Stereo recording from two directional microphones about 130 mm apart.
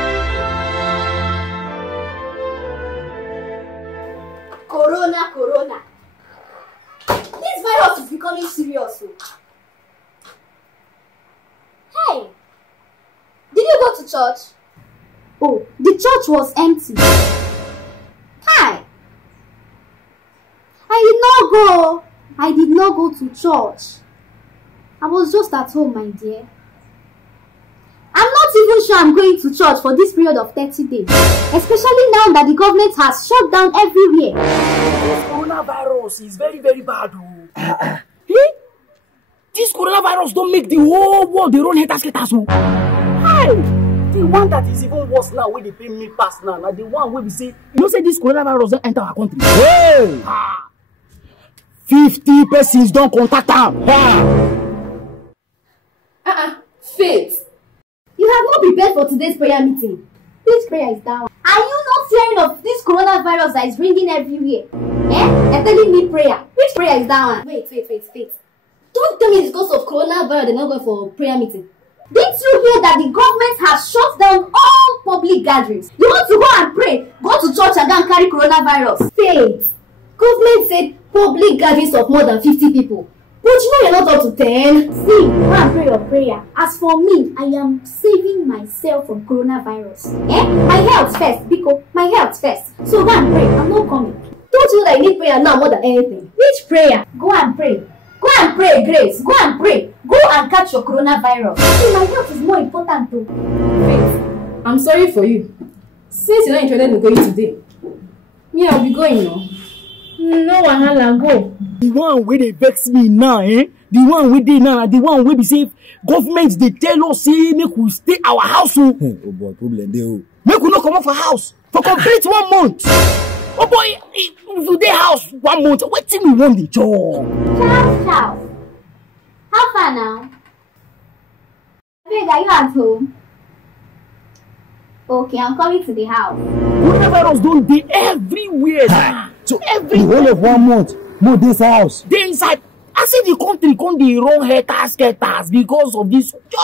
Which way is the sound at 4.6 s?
30° right (ahead or behind).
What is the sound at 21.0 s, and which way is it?
A woman's voice, 25° right (ahead or behind).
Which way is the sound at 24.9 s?
20° right (ahead or behind).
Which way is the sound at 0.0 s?
Centre (ahead or behind).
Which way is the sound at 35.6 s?
15° right (ahead or behind).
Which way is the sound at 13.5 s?
30° right (ahead or behind).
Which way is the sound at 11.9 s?
30° right (ahead or behind).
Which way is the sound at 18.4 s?
25° right (ahead or behind).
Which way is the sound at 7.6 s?
30° right (ahead or behind).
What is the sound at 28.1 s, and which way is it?
A woman's voice, 25° right (ahead or behind).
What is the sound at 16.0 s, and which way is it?
A woman's voice, 20° right (ahead or behind).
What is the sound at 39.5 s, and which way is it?
A woman's voice, 10° right (ahead or behind).